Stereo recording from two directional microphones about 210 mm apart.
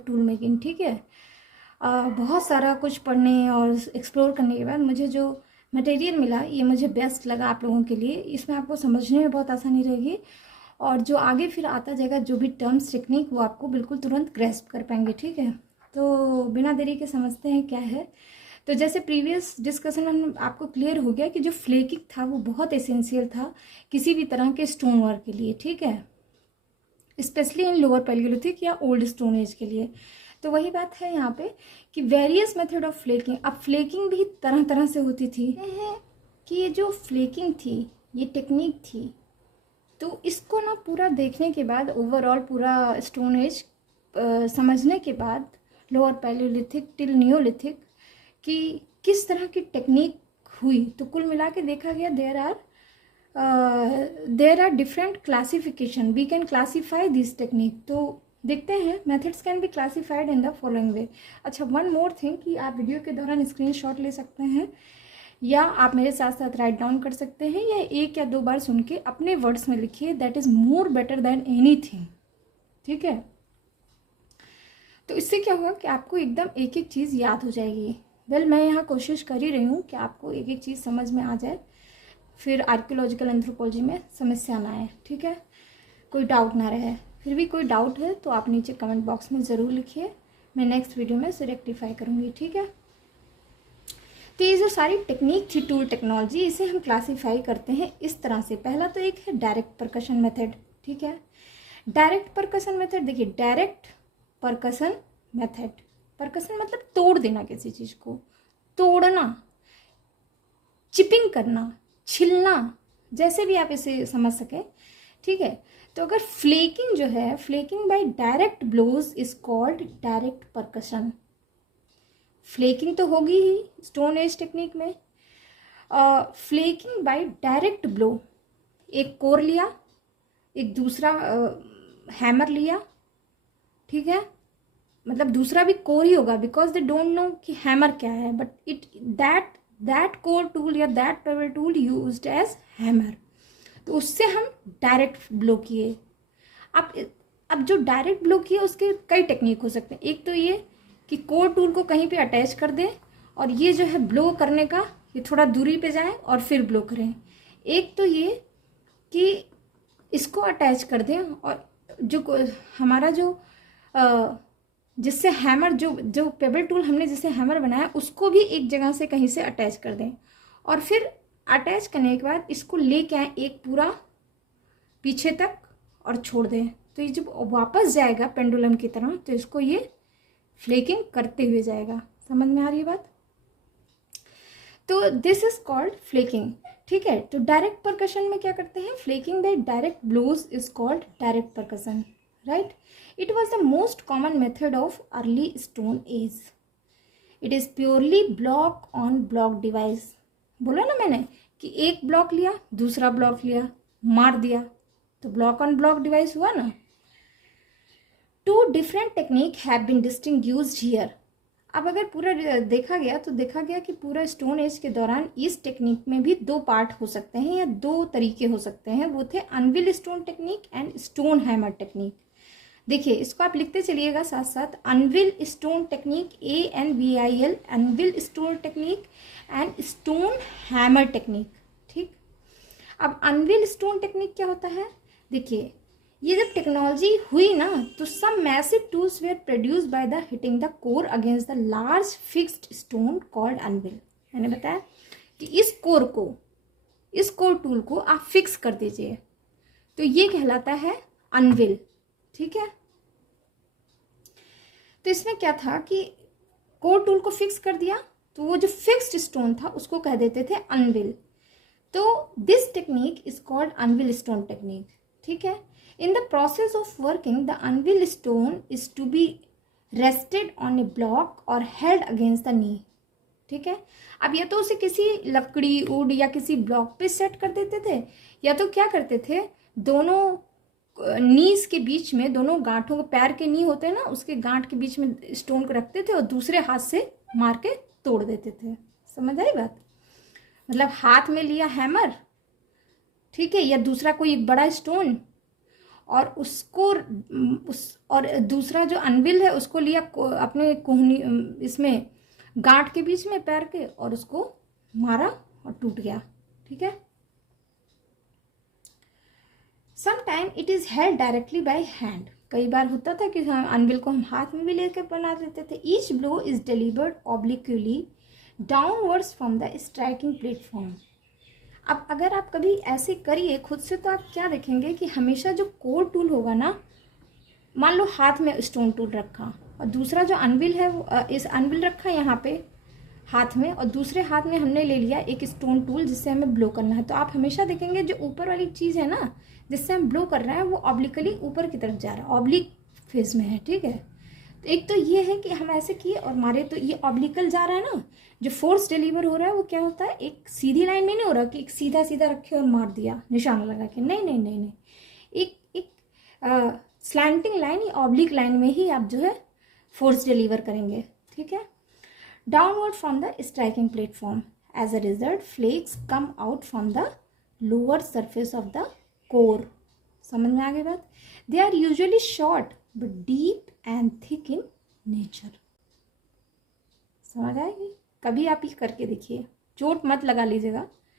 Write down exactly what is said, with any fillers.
Tool making, ठीक है। आ, बहुत सारा कुछ पढ़ने और एक्सप्लोर करने के बाद मुझे जो मटेरियल मिला ये मुझे बेस्ट लगा आप लोगों के लिए। इसमें आपको समझने में बहुत आसानी रहेगी और जो आगे फिर आता जाएगा जो भी टर्म्स टेक्निक वो आपको बिल्कुल तुरंत ग्रैस्प कर पाएंगे, ठीक है। तो बिना देरी के समझते हैं क्या है। तो जैसे प्रीवियस डिस्कशन में आपको क्लियर हो गया कि जो फ्लेकिंग था वो बहुत एसेंशियल था किसी भी तरह के स्टोन वर्क के लिए, ठीक है, स्पेशली इन लोअर पैलियोलिथिक या ओल्ड स्टोन एज के लिए। तो वही बात है यहाँ पे कि वेरियस मेथड ऑफ फ्लेकिंग, अब फ्लेकिंग भी तरह तरह से होती थी है कि ये जो फ्लेकिंग थी ये टेक्निक थी। तो इसको ना पूरा देखने के बाद ओवरऑल पूरा स्टोन एज समझने के बाद लोअर पैलियोलिथिक टिल नियोलिथिक कि किस तरह की टेक्निक हुई, तो कुल मिला के देखा गया there are there are different classification, we can classify this technique. तो देखते हैं methods can be classified in the following वे। अच्छा, वन मोर थिंग कि आप वीडियो के दौरान स्क्रीनशॉट ले सकते हैं या आप मेरे साथ साथ राइट डाउन कर सकते हैं या एक या दो बार सुन के अपने वर्ड्स में लिखिए, that is more better than anything, ठीक है। तो इससे क्या होगा कि आपको एकदम एक एक चीज़ याद हो जाएगी। वेल well, मैं यहाँ कोशिश कर ही रही हूँ कि आपको एक एक चीज़ समझ में आ जाए, फिर आर्कियोलॉजिकल एंथ्रोपोलॉजी में समस्या ना आए, ठीक है, कोई डाउट ना रहे। फिर भी कोई डाउट है तो आप नीचे कमेंट बॉक्स में ज़रूर लिखिए, मैं नेक्स्ट वीडियो में इसे रेक्टिफाई करूँगी, ठीक है। तो ये जो सारी टेक्निक थी टूल टेक्नोलॉजी, इसे हम क्लासीफाई करते हैं इस तरह से। पहला तो एक है डायरेक्ट परकशन मेथड, ठीक है। डायरेक्ट परकशन मेथड, देखिए डायरेक्ट परकशन मेथड, परकशन मतलब तोड़ देना, किसी चीज़ को तोड़ना, चिपिंग करना, छिलना, जैसे भी आप इसे समझ सके, ठीक है। तो अगर फ्लेकिंग जो है, flaking bye direct blows is called direct percussion. Flaking तो होगी ही स्टोन एज टेक्निक में। फ्लेकिंग बाय डायरेक्ट ब्लो, एक कोर लिया, एक दूसरा हैमर लिया, ठीक है, मतलब दूसरा भी कोर ही होगा बिकॉज दे डोंट नो कि हैमर क्या है, but it that that core tool या that payable tool used as hammer. तो उससे हम डायरेक्ट ब्लो किए। अब अब जो डायरेक्ट ब्लो किए उसके कई टेक्निक हो सकते हैं। एक तो ये कि कोर टूल को कहीं पे अटैच कर दें और ये जो है ब्लो करने का ये थोड़ा दूरी पे जाए और फिर ब्लो करें। एक तो ये कि इसको अटैच कर दें और जो हमारा जो आ, जिससे हैमर जो जो पेबल टूल हमने जिससे हैमर बनाया उसको भी एक जगह से कहीं से अटैच कर दें और फिर अटैच करने के बाद इसको लेके आए एक पूरा पीछे तक और छोड़ दें। तो ये जब वापस जाएगा पेंडुलम की तरह तो इसको ये फ्लेकिंग करते हुए जाएगा। समझ में आ रही है बात? तो दिस इज कॉल्ड फ्लेकिंग, ठीक है। तो डायरेक्ट परकशन में क्या करते हैं, flaking bye direct blows is called direct percussion, right. It was the most common method of early Stone Age. It is purely block on block device. बोला ना मैंने कि एक ब्लॉक लिया, दूसरा ब्लॉक लिया, मार दिया, तो ब्लॉक ऑन ब्लॉक डिवाइस हुआ ना। To different technique have been डिस्टिंग्यूज्ड here. अब अगर पूरा देखा गया तो देखा गया कि पूरा स्टोन एज के दौरान इस टेक्निक में भी दो पार्ट हो सकते हैं या दो तरीके हो सकते हैं। वो थे unveil stone technique and stone hammer technique. देखिए इसको आप लिखते चलिएगा साथ साथ, unveil stone technique, A N V I L, unveil stone technique and stone hammer technique. ठीक, अब अनविल स्टोन टेक्निक क्या होता है? देखिए ये जब टेक्नोलॉजी हुई ना तो सम massive tools where produced by the hitting the core against the large fixed stone called unveil. मैंने बताया कि इस कोर को, इस कोर टूल को आप फिक्स कर दीजिए तो ये कहलाता है अनविल। ठीक है, तो इसमें क्या था कि कोर टूल को फिक्स कर दिया तो वो जो फिक्स्ड स्टोन था उसको कह देते थे अनविल। तो this technique is called unveil stone technique. ठीक है, in the process of working the anvil stone is to be rested on a block or held against the knee। ठीक है, अब या तो उसे किसी लकड़ी, वुड या किसी ब्लॉक पे सेट कर देते थे या तो क्या करते थे, दोनों नीज के बीच में, दोनों गांठों, पैर के नी होते हैं ना, उसके गांठ के बीच में स्टोन को रखते थे और दूसरे हाथ से मार के तोड़ देते थे। समझ आई बात? मतलब हाथ में लिया हैमर, ठीक है, या दूसरा कोई बड़ा स्टोन और उसको उस और दूसरा जो अनविल है उसको लिया अपने कोहनी, इसमें गांठ के बीच में पैर के, और उसको मारा और टूट गया। ठीक है, some time it is held directly by hand. कई बार होता था कि हम अनविल को हम हाथ में भी लेकर बना देते थे। Each blow is delivered ऑब्लिक्वली downwards from the striking platform. अब अगर आप कभी ऐसे करिए खुद से तो आप क्या देखेंगे कि हमेशा जो कोर टूल होगा ना, मान लो हाथ में स्टोन टूल रखा और दूसरा जो अनविल है वो इस अनविल रखा यहाँ पे हाथ में, और दूसरे हाथ में हमने ले लिया एक स्टोन टूल जिससे हमें ब्लो करना है, तो आप हमेशा देखेंगे जो ऊपर वाली चीज़ है ना जिससे हम ब्लो कर रहे हैं वो ऑब्लिकली ऊपर की तरफ जा रहा है, ऑब्लिक फेज में है। ठीक है, तो एक तो ये है कि हम ऐसे किए और मारे तो ये ऑब्लिकल जा रहा है ना, जो फोर्स डिलीवर हो रहा है वो क्या होता है, एक सीधी लाइन में नहीं हो रहा कि एक सीधा सीधा रखे और मार दिया निशाना लगा के, नहीं नहीं नहीं नहीं, एक एक स्लैंटिंग लाइन या ऑब्लिक लाइन में ही आप जो है फोर्स डिलीवर करेंगे। ठीक है, downward from the striking platform, as a result flex come out from the lower surface of the core. समझ में आ गई बात? They are usually short but deep and thick in nature. समझ आएगी? कभी आप ही करके देखिए, चोट मत लगा लीजिएगा,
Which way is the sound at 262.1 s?
35° right (ahead or behind).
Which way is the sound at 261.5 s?
35° right (ahead or behind).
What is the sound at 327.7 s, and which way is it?
A woman's voice, 35° right (ahead or behind).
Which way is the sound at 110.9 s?
35° right (ahead or behind).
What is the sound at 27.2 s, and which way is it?
A woman's voice, 35° right (ahead or behind).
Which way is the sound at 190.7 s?
35° right (ahead or behind).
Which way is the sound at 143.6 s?
35° right (ahead or behind).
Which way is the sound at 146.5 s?
40° right (ahead or behind).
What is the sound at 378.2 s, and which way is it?
A woman's voice, 35° right (ahead or behind).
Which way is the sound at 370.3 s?
35° right (ahead or behind).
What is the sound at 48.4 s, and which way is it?
A woman's voice, 35° right (ahead or behind).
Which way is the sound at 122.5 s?
35° right (ahead or behind).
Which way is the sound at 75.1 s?
35° right (ahead or behind).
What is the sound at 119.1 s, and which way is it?
Speech, 35° right (ahead or behind).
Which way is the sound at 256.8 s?
35° right (ahead or behind).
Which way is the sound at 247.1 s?
40° right (ahead or behind).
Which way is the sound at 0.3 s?
35° right (ahead or behind).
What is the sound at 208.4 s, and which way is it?
Speech, 30° right (ahead or behind).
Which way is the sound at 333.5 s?
35° right (ahead or behind).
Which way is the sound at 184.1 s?
35° right (ahead or behind).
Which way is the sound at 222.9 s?
35° right (ahead or behind).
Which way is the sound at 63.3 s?
35° right (ahead or behind).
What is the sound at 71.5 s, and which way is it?
Speech, 35° right (ahead or behind).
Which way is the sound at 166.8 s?
35° right (ahead or behind).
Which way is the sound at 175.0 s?
45° right (ahead or behind).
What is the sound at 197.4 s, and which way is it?
Speech, 30° right (ahead or behind).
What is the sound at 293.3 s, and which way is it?
Speech, 35° right (ahead or behind).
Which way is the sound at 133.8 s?
40° right (ahead or behind).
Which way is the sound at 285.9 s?
35° right (ahead or behind).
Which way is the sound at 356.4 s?
35° right (ahead or behind).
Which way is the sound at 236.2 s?
35° right (ahead or behind).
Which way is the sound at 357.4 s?
35° right (ahead or behind).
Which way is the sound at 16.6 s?
35° right (ahead or behind).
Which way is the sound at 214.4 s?
35° right (ahead or behind).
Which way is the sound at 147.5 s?
35° right (ahead or behind).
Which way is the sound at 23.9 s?
35° right (ahead or behind).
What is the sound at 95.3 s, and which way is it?
A woman's voice, 35° right (ahead or behind).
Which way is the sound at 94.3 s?
30° right (ahead or behind).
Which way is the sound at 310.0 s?
30° right (ahead or behind).